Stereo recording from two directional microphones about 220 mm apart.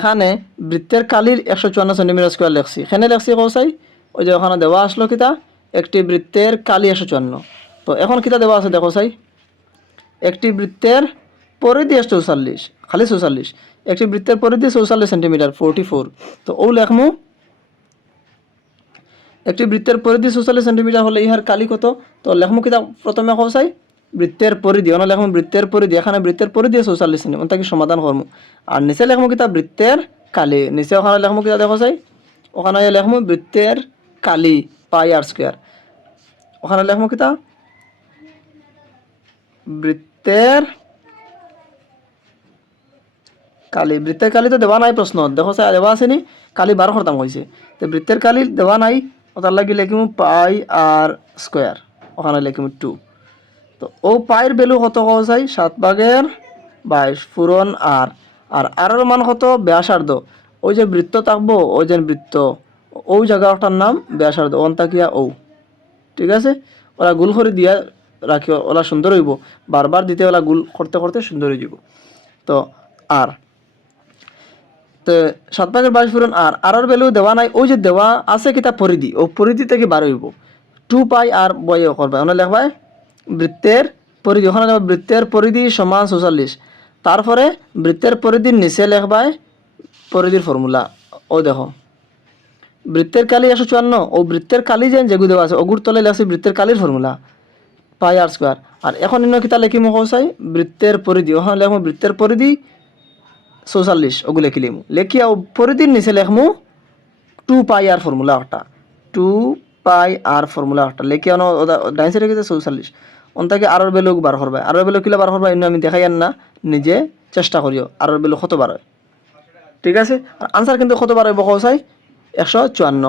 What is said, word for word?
এখানে বৃত্তের কালির একশো চুয়ান্ন সেন্টিমিটার স্কোয়ার লিখছি, এখানে লিখছি কৌসাই ওই যে ওখানে দেওয়া আসলো কিতা একটি বৃত্তের কালি একশো চুয়ান্ন। তো এখন কিতা দেওয়া আছে দেখো সাই, একটি বৃত্তের পরিধি চৌচল্লিশ, খালি চৌচল্লিশ, একটি বৃত্তের পরিধি চৌচল্লিশ সেন্টিমিটার ফোরটি ফোর। তো ও লেখমু একটি বৃত্তের পরিধি চৌচল্লিশ সেন্টিমিটার হলে ইহার কালি কত? তো লেখমু কিতা প্রথমে কৌসাই বৃত্তের পরিধি, অন্য লেখমু বৃত্তের পরিধি, এখানে বৃত্তের পরিধি চৌচল্লিশ সেন্টিমিটার, তাকে সমাধান করমু। আর নিচে লেখমু কিতা বৃত্তের কালি, নিচে ওখানে লেখমু কিতা দেখো চাই, ওখানে লেখমু বৃত্তের কালি পাই আর স্কোয়ার, ওখানে লেখমু কিতা বৃত্তের কালি, বৃত্তের কালি তো দেওয়া নাই প্রশ্ন, দেখো চাই দেওয়া আছে নি কালি বারো খরতাম হয়েছে, তো বৃত্তের কালি দেওয়া নাই, ওটার লাগি লেখিমু পাই আর স্কোয়ার, ওখানে লেখিমু টু। তো ও পাইয়ের ভ্যালু কত কওয়া যায় সাত ভাগের বাইশ পূরণ আর, আর আরের মান কত ব্যাসার্ধ, ওই যে বৃত্ত থাকবো ওই যে বৃত্ত ওই জায়গাটার নাম ব্যাসার্ধ, অন তাকিয়া ও, ঠিক আছে। ওরা গুল করে দিয়া রাখিও, ওরা সুন্দর হইব, বারবার দিতে ওরা গুল করতে করতে সুন্দর হয়ে যাব। তো আর তো সাত ভাগের বাইশ পূরণ আর, আরের ভ্যালু দেওয়া নাই, ওই যে দেওয়া আছে কিতা পরিধি, ও পরিধি থেকে বার হইব টু পাই আর বয়ে করবে, ওখানে লেখবাই বৃত্তের পরিধি, ওখানে বৃত্তের পরিধি সমান চৌচল্লিশ, তারপরে বৃত্তের পরিধির নিচে লেখবাই পরিধির ফর্মুলা। ও দেখো বৃত্তের কালি একশো চুয়ান্ন, ও বৃত্তের কালি যেন যেগু দেওয়া আছে ওগুর তলে লেখছি বৃত্তের কালির ফর্মুলা পাই আর স্কোয়ার। আর এখন ইন্য কিতা লেখিমু কৌসাই বৃত্তের পরিধি, ওখানে লেখমু বৃত্তের পরিধি চৌচল্লিশ, ওগু লেখিলিমু, লেখিয়া ও পরিধির নিচে লেখমু টু পাই আর ফর্মুলা একটা, টু পাই আর ফর্মুলা একটা লেখিয়া ডাইন সাইডে গেছে চৌচল্লিশ, অন্তাকে আরোর বেলুক বার করবে, আরোর বেলু কিলা বার করবে ইন্য আমি দেখাই না, নিজে চেষ্টা করিও আরোর বেলু কত বার হয়, ঠিক আছে। আর আনসার কিন্তু কত বার হইব কৌসাই একশো চুয়ান্ন।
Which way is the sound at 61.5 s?
20° left (ahead or behind).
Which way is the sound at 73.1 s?
20° left (ahead or behind).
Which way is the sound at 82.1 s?
20° left (ahead or behind).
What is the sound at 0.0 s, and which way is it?
Speech, 20° left (ahead or behind).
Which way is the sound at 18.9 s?
20° left (ahead or behind).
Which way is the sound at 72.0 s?
20° left (ahead or behind).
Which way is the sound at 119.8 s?
10° left (ahead or behind).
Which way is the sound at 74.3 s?
20° left (ahead or behind).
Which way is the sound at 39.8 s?
20° left (ahead or behind).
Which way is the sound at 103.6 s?
20° left (ahead or behind).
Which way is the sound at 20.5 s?
20° left (ahead or behind).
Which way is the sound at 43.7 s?
20° left (ahead or behind).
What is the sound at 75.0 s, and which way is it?
A man's voice, 20° left (ahead or behind).